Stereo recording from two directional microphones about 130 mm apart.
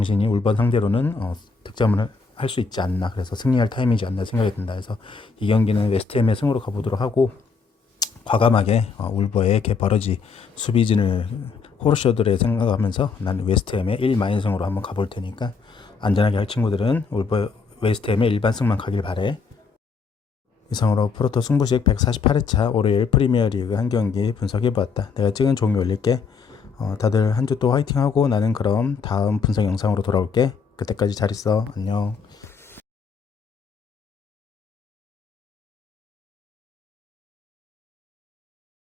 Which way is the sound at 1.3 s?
35° left (ahead or behind).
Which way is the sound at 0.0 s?
40° left (ahead or behind).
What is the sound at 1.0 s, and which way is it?
Speech, 15° left (ahead or behind).